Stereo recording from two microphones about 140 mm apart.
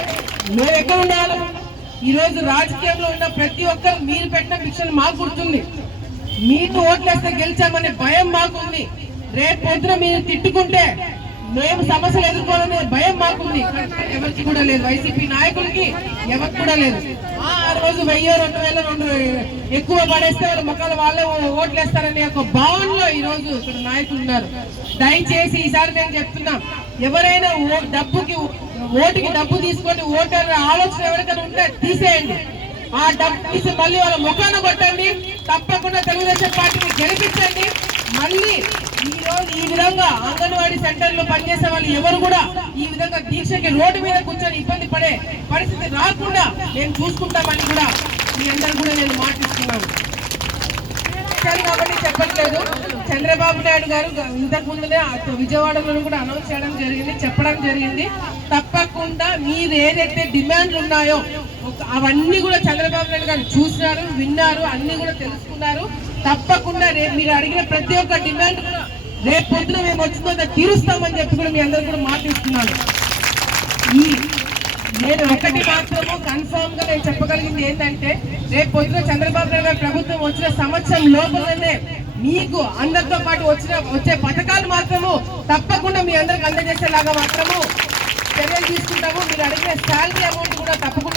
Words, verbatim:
మేము ఎక్కడ ఉండాలి? ఈరోజు రాజకీయంలో ఉన్న ప్రతి ఒక్కరు మీరు పెట్టిన భిక్షలు మాకు గుర్తుంది. మీకు ఓట్లేస్తే గెలిచామనే భయం మాకుంది. రేపు పొద్దున మీరు తిట్టుకుంటే మేము సమస్యలు ఎదుర్కోవాలనే భయం మాకుంది. ఎవరికి కూడా లేదు, వైసీపీ నాయకులకి ఎవరికి కూడా లేదు. ఆ రోజు వెయ్యి రెండు వేల రెండు ఎక్కువ పడేస్తే వాళ్ళ మొక్కలు వాళ్ళే ఓట్లేస్తారనే ఒక భావనలో ఈ రోజు ఇక్కడ నాయకులు ఉన్నారు. దయచేసి ఈసారి నేను చెప్తున్నా, ఎవరైనా డబ్బుకి ఓటుకి డబ్బు తీసుకొని ఓటర్ ఆలోచన ఎవరికైనా ఉంటే తీసేయండి. ఆ డబ్బు తీసి మళ్ళీ వాళ్ళ ముఖాన్ని కొట్టండి. తప్పకుండా తెలుగుదేశం పార్టీని గెలిపించండి. మళ్ళీ ఈ రోజు ఈ విధంగా అంగన్వాడీ సెంటర్ లో పనిచేసే వాళ్ళు ఎవరు కూడా ఈ విధంగా దీక్షకి రోడ్డు మీద కూర్చొని ఇబ్బంది పడే పరిస్థితి రాకుండా మేము చూసుకుంటామని కూడా మీ అందరూ కూడా నేను మాటిస్తున్నాను. కాబట్టి చెప్పట్లేదు. చంద్రబాబు నాయుడు గారు ఇంతకు ముందునే విజయవాడలో కూడా అనౌన్స్ చేయడం జరిగింది, చెప్పడం జరిగింది. తప్పకుండా మీరు ఏదైతే డిమాండ్లు ఉన్నాయో అవన్నీ కూడా చంద్రబాబు నాయుడు గారు చూసినారు, విన్నారు, అన్ని కూడా తెలుసుకున్నారు. తప్పకుండా రేపు మీరు అడిగిన ప్రతి ఒక్క డిమాండ్ కూడా రేపు పొద్దున మేము వచ్చిందో తీరుస్తామని చెప్పి కూడా మీ అందరూ కూడా మాటిస్తున్నాను. ఈ నేను ఒకటి మాత్రము కన్ఫామ్ గా నేను చెప్పగలిగింది ఏంటంటే, రేపు పొద్దున చంద్రబాబు నాయుడు గారు ప్రభుత్వం వచ్చిన సంవత్సరం లోపలనే మీకు అందరితో పాటు వచ్చిన వచ్చే పథకాలు మాత్రము తప్పకుండా మీ అందరికి అందజేసేలాగా మాత్రము చర్యలు తీసుకుంటాము. మీరు అడిగిన శాలరీ అమౌంట్ కూడా తప్పకుండా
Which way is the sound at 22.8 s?
20° right (ahead or behind).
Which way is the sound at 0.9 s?
30° right (ahead or behind).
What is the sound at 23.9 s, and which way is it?
A man's voice, 20° right (ahead or behind).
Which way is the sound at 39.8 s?
20° right (ahead or behind).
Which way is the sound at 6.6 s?
20° right (ahead or behind).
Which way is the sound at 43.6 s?
20° right (ahead or behind).